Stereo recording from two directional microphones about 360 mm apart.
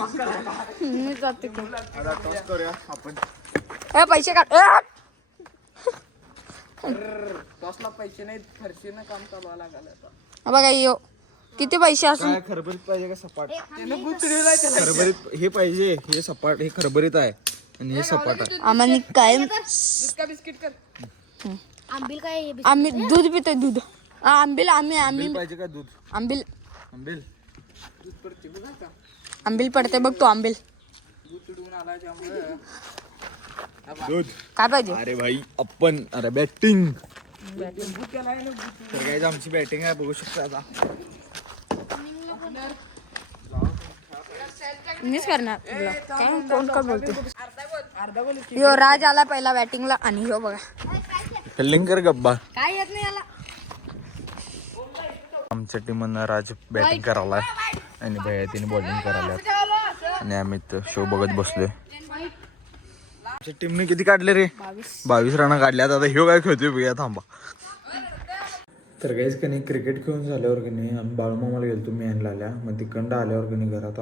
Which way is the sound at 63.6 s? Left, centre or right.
Centre.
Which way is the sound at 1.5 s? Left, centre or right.
Centre.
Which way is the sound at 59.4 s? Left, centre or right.
Right.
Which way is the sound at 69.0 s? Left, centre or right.
Centre.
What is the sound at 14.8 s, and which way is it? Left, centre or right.
Speech, right.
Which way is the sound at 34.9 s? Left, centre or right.
Right.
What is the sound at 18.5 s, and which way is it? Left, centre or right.
A woman's voice, centre.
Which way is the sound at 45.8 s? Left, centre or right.
Centre.